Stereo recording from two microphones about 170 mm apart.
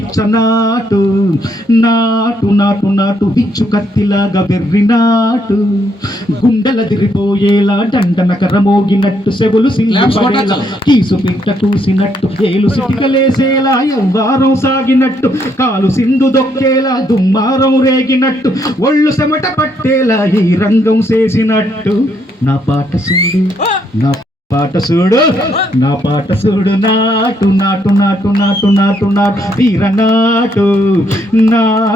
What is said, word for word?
నాటు నాటు నాటు నాటు విచ్చు కత్తిలాగా వెర్రి నాటు గుండెల దిరిపోయేలా దండనకర మోగినట్టు సెవులు సింగపడేలా కీసు పిట్ట కూసినట్టు ఏలు సిటికలేసేలా ఎవ్వారం సాగినట్టు కాలు సింధు దొక్కేలా దుమ్మారం రేగినట్టు ఒళ్ళు చెమట పట్టేలా ఈ రంగం చేసినట్టు నా పాట చూడు నా పాట చూడు నా పాట చూడు నాటు నాటు నాటు నాటు నాటు నాటు వీర నాటు నా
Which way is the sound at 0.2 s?
20° left (ahead or behind).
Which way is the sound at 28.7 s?
20° left (ahead or behind).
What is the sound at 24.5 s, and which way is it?
Speech, 20° left (ahead or behind).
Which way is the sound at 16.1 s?
15° left (ahead or behind).